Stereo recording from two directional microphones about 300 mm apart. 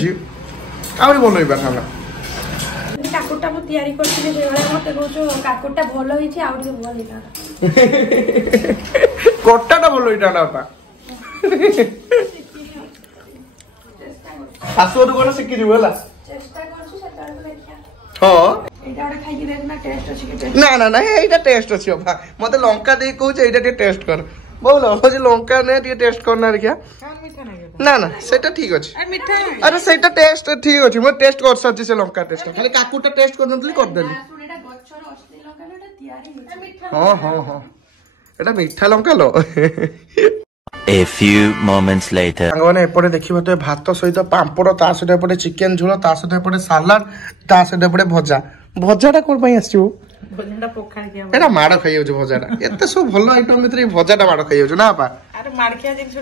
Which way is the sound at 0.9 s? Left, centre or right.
Centre.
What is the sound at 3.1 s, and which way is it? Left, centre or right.
Speech, centre.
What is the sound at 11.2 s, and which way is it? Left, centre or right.
Laughter, centre.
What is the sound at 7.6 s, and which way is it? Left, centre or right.
Speech, centre.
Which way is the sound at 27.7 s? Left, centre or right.
Centre.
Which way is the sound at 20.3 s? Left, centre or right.
Centre.